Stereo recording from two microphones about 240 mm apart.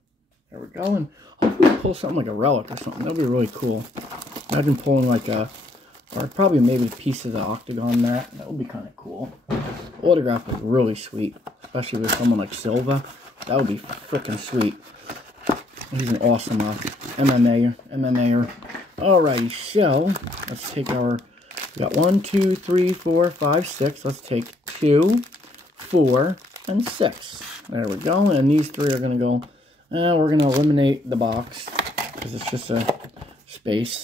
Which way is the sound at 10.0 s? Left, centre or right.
Right.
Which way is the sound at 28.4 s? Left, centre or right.
Right.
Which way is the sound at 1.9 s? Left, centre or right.
Right.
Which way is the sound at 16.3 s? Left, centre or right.
Right.